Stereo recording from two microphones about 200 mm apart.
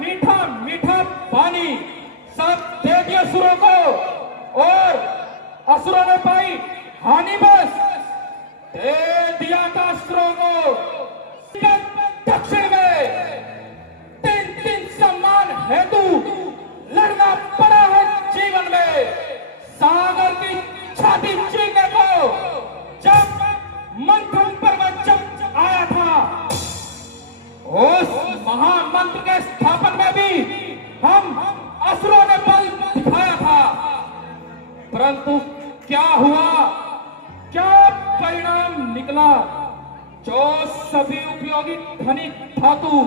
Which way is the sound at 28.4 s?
60° right (ahead or behind).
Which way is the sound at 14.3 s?
60° right (ahead or behind).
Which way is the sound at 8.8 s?
60° right (ahead or behind).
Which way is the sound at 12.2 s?
60° right (ahead or behind).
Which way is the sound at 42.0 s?
60° right (ahead or behind).